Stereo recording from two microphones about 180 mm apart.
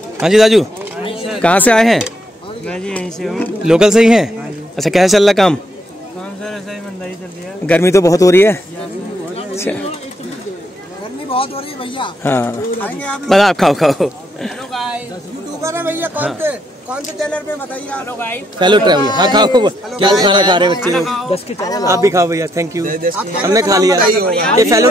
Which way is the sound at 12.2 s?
10° left (ahead or behind).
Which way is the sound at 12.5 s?
10° left (ahead or behind).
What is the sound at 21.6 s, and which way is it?
Speech, 20° left (ahead or behind).